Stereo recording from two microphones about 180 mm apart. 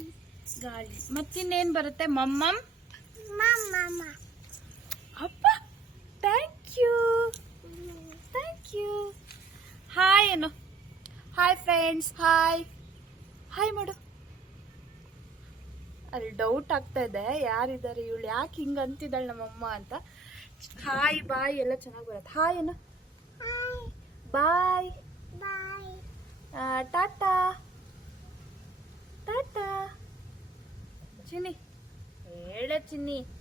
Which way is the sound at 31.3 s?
Centre (ahead or behind).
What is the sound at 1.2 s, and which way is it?
A woman's voice, centre (ahead or behind).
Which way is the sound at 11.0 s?
5° right (ahead or behind).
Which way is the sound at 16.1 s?
5° right (ahead or behind).